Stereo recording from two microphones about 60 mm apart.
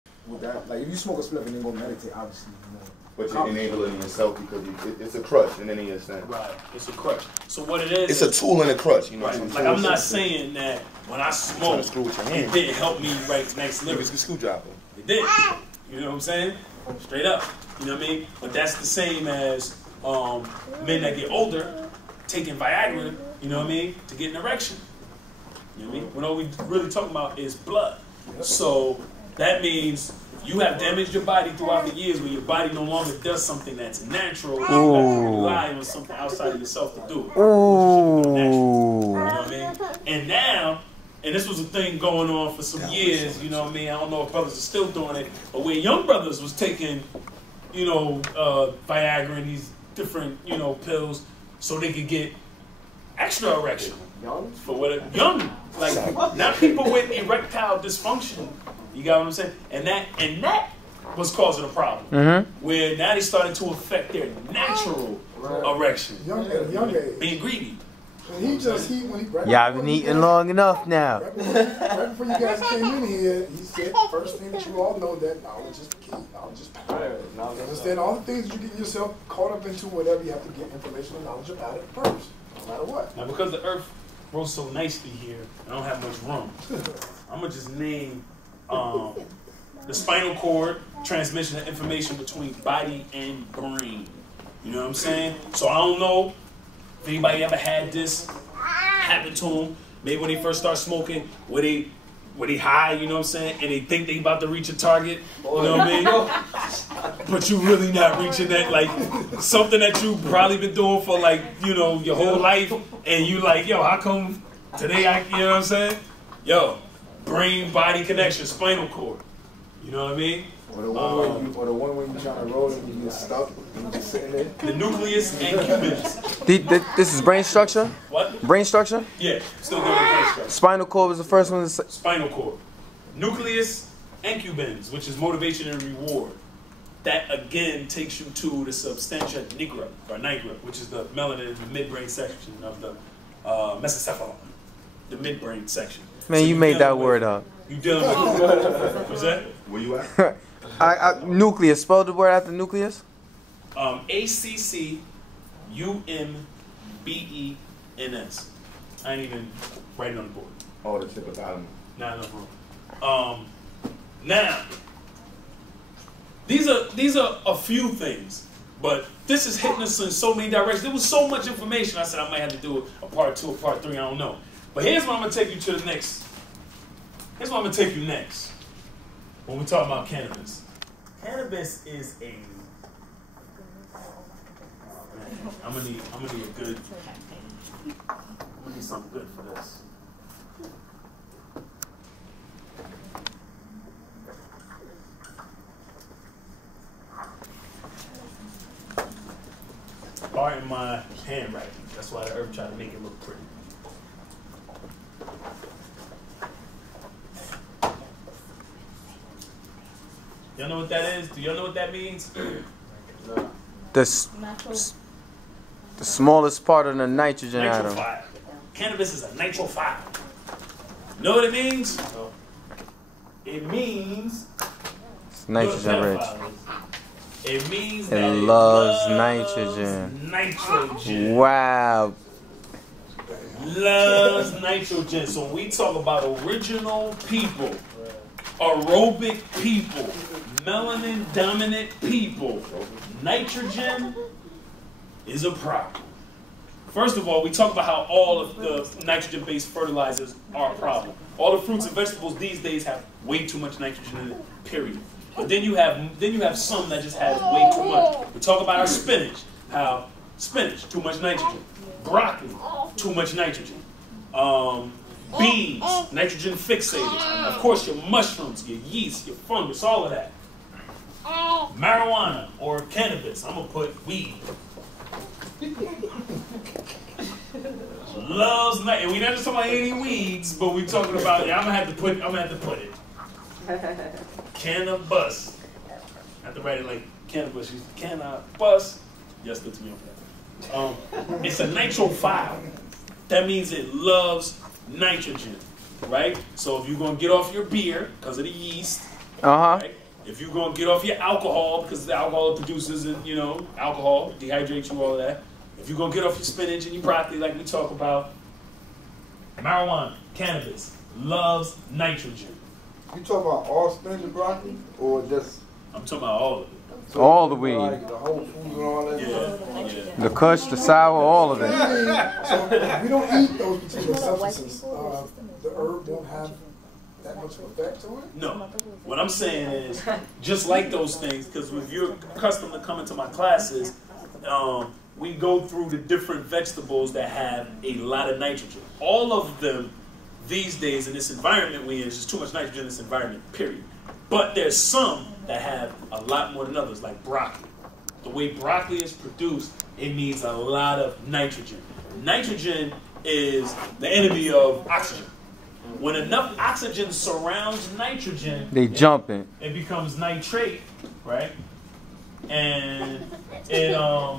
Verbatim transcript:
with that. Like if you smoke a spliff and then go meditate, obviously, you know. But you're enabling yourself because you, it, it's a crutch in any extent. Right, it's a crutch. So what it is... It's a tool and a crutch, you know. Right. Like I'm not saying that when I smoke, it didn't help me write nice lyrics. It's a screwdriver. It did. You know what I'm saying? Straight up. You know what I mean? But that's the same as um, men that get older taking Viagra, you know what I mean, to get an erection. You know what I mean? When all we really talking about is blood. So that means... You have damaged your body throughout the years when your body no longer does something that's natural. You have to rely on something outside of yourself to do it. Ooh. You know what I mean? And now, and this was a thing going on for some years, you know what I mean? I don't know if brothers are still doing it, but where young brothers was taking, you know, uh, Viagra and these different, you know, pills so they could get extra erection. Young? For whatever. Young. Like, not people with erectile dysfunction. You got what I'm saying? And that and that was causing a problem. Mm-hmm. Where now they started to affect their natural right. erection. Young, young age. Being greedy. When he just he when he right Y'all been eating long enough now. Right before, right before you guys came in here, he said first thing that you all know that knowledge is the key. Knowledge is power. Knowledge you understand all the things that you get yourself caught up into, whatever you have to get information and knowledge about it first. No matter what. Now because the earth grows so nicely here, I don't have much room. I'm gonna just name Um, the spinal cord, transmission of information between body and brain. You know what I'm saying? So I don't know if anybody ever had this happen to them. Maybe when they first start smoking, where they, where they high, you know what I'm saying? And they think they about to reach a target, you know what I mean? But you really not reaching that, like something that you probably been doing for like, you know, your whole life. And you like, yo, how come today I, you know what I'm saying? Yo. Brain-body connection, spinal cord. You know what I mean? Or the one, um, where, you, or the one where you're trying to roll and you get stuck and you just sitting there. The nucleus and cubits. The, the, this is brain structure? What? Brain structure? Yeah, still doing brain structure. Spinal cord was the first one to say. Spinal cord. Nucleus and cubits, which is motivation and reward. That again takes you to the substantia nigra, or nigra, which is the melanin in the midbrain section of the uh, mesocephalon, the midbrain section. Man, so you made that with, word up. You dealing with what's that? Where you at? I, I, nucleus. Spell the word after nucleus. Um, A C C U M B E N S. I ain't even write it on the board. Oh, the tip of the bottom. Not enough room. Um, now, these are these are a few things, but this is hitting us in so many directions. There was so much information. I said I might have to do a part two, a part three. I don't know. But here's where I'm gonna take you to the next. Here's where I'm gonna take you next. When we talk about cannabis, cannabis is a. I'm gonna need. I'm gonna need a good. I'm gonna need something good for this. Art in my handwriting. That's why the earth tried to make it look pretty. Y'all know what that is? Do y'all know what that means? No. This, the smallest part of the nitrogen atom. Nitrophile. Cannabis is a nitrophile. Know what it means? No. It means it's nitrogen rich. It means it that it loves, loves nitrogen. Nitrogen. Wow. Loves nitrogen. So when we talk about original people, aerobic people, melanin dominant people, nitrogen is a problem. First of all, we talk about how all of the nitrogen-based fertilizers are a problem. All the fruits and vegetables these days have way too much nitrogen in it, period. But then you have then you have some that just has way too much. We talk about our spinach, how spinach, too much nitrogen. Broccoli, too much nitrogen. Um, beans, nitrogen fixated. Of course, your mushrooms, your yeast, your fungus, all of that. Marijuana or cannabis, I'm gonna put weed. Loves night, and we not just talking about any weeds, but we talking about. Yeah, I'm gonna have to put. I'm gonna have to put it. Cannabis. I have to write it like cannabis. Cannabis. Yes, look to me on that. Um, it's a nitrophile. That means it loves nitrogen, right? So if you're gonna get off your beer because of the yeast, uh-huh. Right? If you're gonna get off your alcohol because the alcohol produces, you know, alcohol dehydrates you, all of that. If you're gonna get off your spinach and your broccoli, like we talk about, marijuana, cannabis loves nitrogen. You talking about all spinach and broccoli, or just? I'm talking about all of it. So all the weed. Like the whole foods and all that. Yeah. Yeah. The kush, the sour, all of it. So if we don't eat those particular substances, uh, the herb won't have that much of effect to it? No. What I'm saying is, just like those things, because if you're accustomed to coming to my classes, um, we go through the different vegetables that have a lot of nitrogen. All of them these days in this environment we in, there's just too much nitrogen in this environment, period. But there's some that have a lot more than others, like broccoli. The way broccoli is produced, it needs a lot of nitrogen. Nitrogen is the enemy of oxygen. When enough oxygen surrounds nitrogen, they jump in. It becomes nitrate, right? And it um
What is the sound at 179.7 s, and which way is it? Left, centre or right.
Speech, centre.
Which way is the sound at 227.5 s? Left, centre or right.
Centre.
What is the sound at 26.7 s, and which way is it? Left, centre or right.
A man's voice, centre.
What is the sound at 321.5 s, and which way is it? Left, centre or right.
Speech, centre.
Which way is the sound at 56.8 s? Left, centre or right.
Centre.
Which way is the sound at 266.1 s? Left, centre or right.
Centre.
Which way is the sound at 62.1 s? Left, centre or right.
Centre.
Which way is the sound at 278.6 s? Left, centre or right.
Centre.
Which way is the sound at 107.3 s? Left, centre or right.
Centre.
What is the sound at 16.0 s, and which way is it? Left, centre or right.
Speech, centre.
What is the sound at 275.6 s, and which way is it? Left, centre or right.
Speech, centre.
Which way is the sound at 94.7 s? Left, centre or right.
Centre.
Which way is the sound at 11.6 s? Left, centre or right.
Left.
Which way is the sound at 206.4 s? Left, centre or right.
Right.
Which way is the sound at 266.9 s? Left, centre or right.
Right.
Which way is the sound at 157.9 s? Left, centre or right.
Centre.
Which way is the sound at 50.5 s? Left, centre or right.
Centre.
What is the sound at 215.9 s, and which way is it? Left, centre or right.
Speech, centre.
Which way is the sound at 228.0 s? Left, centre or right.
Centre.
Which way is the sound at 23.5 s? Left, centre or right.
Centre.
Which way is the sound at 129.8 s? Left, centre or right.
Right.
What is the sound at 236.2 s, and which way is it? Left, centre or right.
Speech, right.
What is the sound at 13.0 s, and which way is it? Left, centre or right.
Speech, left.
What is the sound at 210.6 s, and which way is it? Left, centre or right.
Speech, centre.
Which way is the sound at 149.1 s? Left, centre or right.
Centre.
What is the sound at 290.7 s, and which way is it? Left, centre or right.
A man's voice, right.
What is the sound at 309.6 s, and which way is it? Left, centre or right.
A man's voice, centre.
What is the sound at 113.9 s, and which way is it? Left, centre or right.
A man's voice, centre.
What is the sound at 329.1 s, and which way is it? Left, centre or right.
Speech, centre.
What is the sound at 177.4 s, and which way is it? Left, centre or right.
A man's voice, centre.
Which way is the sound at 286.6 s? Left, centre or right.
Centre.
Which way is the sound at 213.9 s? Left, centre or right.
Centre.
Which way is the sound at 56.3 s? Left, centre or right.
Centre.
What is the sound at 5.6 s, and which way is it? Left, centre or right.
Speech, right.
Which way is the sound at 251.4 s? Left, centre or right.
Centre.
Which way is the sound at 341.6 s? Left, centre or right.
Centre.